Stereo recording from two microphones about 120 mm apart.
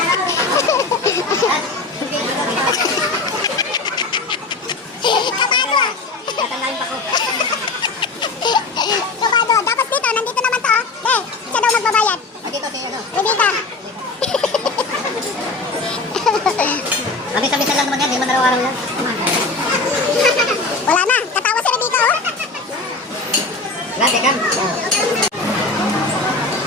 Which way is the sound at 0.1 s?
25° left (ahead or behind).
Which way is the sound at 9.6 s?
20° left (ahead or behind).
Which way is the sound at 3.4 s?
35° left (ahead or behind).